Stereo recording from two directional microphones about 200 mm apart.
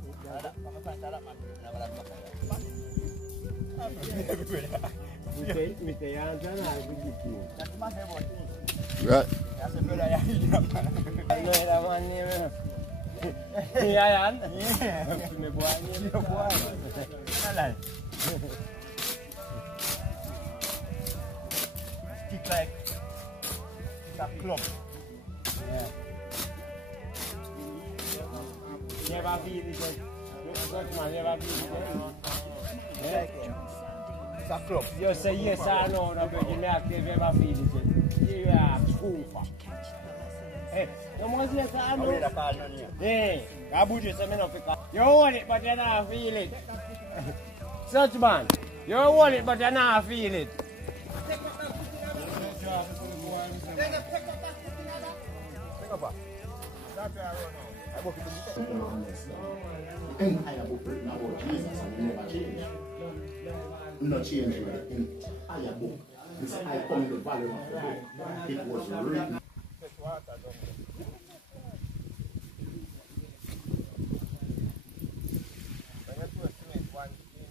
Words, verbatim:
Ada, pakai salaman. Nawalan mo kaya. Mite, mite yan sana aku gitu. Tapi mas saya buat ini. Enggak. Ya sebelah ya. Lo lawan ni. Iya kan? Iya. Me buahnya dia buah. Alai. Stick like kita klop. Ya. Dia babi ni je. Kau cuma dia babi ni je. Eh? Saklop. Dia saya sana nak pergi nak dia babi ni je. Dia kufa. Eh, ngomong sih sana. Boleh dapat ni. Eh, gabu je saya nak fikir. Yo, ni pada nak filit. Search man. Yo, ni pada nak filit. Apa? Tapi aku and I have written about Jesus and we never change. Not change the entire book. This I come the volume of the book. It was written.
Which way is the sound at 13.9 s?
20° left (ahead or behind).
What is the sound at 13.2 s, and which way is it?
Speech, 5° right (ahead or behind).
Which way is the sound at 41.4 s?
35° left (ahead or behind).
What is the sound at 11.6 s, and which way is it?
Music, 25° left (ahead or behind).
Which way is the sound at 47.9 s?
15° left (ahead or behind).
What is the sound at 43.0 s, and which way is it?
Speech, 40° left (ahead or behind).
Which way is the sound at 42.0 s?
10° left (ahead or behind).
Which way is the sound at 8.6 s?
Centre (ahead or behind).